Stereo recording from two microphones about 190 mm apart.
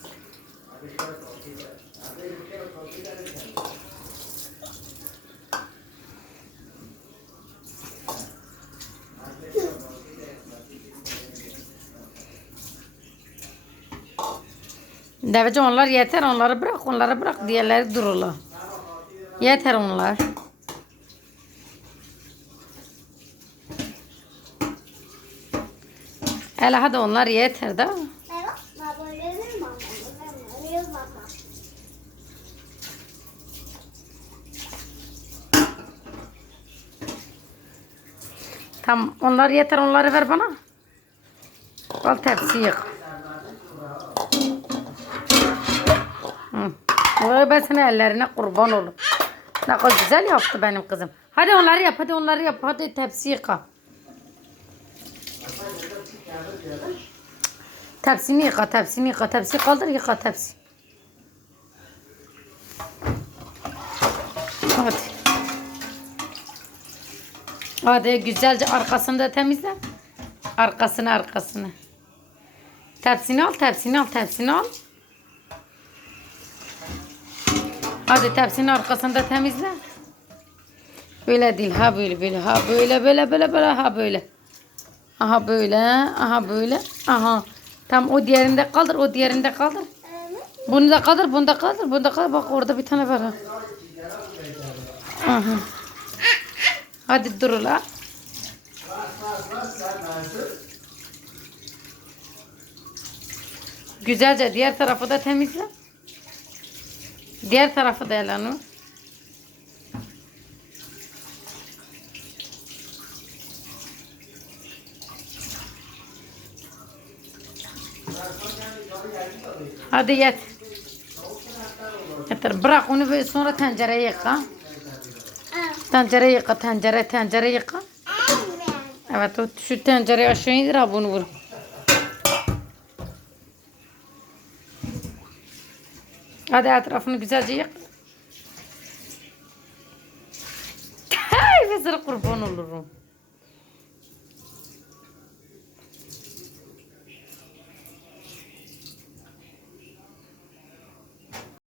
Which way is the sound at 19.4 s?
Centre (ahead or behind).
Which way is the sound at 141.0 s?
5° left (ahead or behind).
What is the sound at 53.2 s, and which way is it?
A woman's voice, 10° right (ahead or behind).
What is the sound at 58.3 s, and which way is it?
A woman's voice, 10° right (ahead or behind).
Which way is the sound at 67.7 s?
10° left (ahead or behind).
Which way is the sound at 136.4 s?
5° left (ahead or behind).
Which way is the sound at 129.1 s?
Centre (ahead or behind).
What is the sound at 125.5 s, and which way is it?
Speech, centre (ahead or behind).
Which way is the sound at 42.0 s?
10° right (ahead or behind).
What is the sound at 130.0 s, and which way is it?
Speech, centre (ahead or behind).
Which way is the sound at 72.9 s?
5° left (ahead or behind).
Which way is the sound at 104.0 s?
5° left (ahead or behind).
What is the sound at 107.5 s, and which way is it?
Speech, 5° left (ahead or behind).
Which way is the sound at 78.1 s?
Centre (ahead or behind).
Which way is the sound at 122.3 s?
Centre (ahead or behind).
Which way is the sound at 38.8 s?
15° right (ahead or behind).